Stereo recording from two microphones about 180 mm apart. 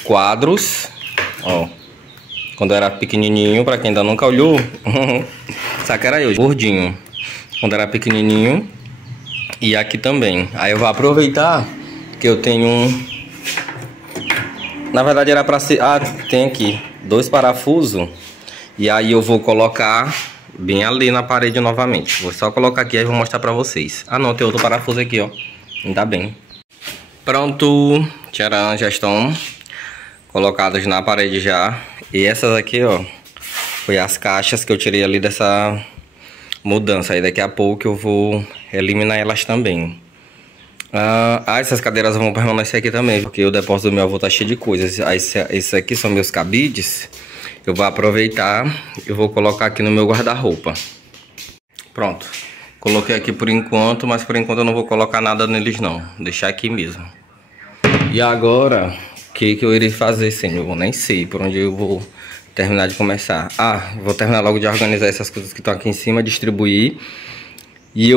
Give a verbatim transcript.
quadros, ó. Quando eu era pequenininho, pra quem ainda nunca olhou, saca era eu, gordinho. Quando eu era pequenininho. E aqui também. Aí eu vou aproveitar que eu tenho um... Na verdade era pra ser... Ah, tem aqui dois parafusos. E aí eu vou colocar bem ali na parede novamente. Vou só colocar aqui e vou mostrar pra vocês. Ah não, tem outro parafuso aqui, ó. Ainda bem. Pronto. Tcharam, já estão colocados na parede já. E essas aqui, ó, foi as caixas que eu tirei ali dessa mudança. Aí daqui a pouco eu vou eliminar elas também. Ah, ah essas cadeiras vão permanecer aqui também, porque o depósito do meu avô tá cheio de coisas. Aí esses aqui são meus cabides. Eu vou aproveitar e vou colocar aqui no meu guarda-roupa. Pronto. Coloquei aqui por enquanto, mas por enquanto eu não vou colocar nada neles não. Deixar aqui mesmo. E agora, o que que eu irei fazer, senhor? Eu nem sei por onde eu vou terminar de começar. Ah, vou terminar logo de organizar essas coisas que estão aqui em cima, distribuir. E eu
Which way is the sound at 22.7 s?
10° left (ahead or behind).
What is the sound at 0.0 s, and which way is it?
Speech, centre (ahead or behind).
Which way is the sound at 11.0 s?
25° left (ahead or behind).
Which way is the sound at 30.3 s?
Centre (ahead or behind).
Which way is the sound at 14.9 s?
5° left (ahead or behind).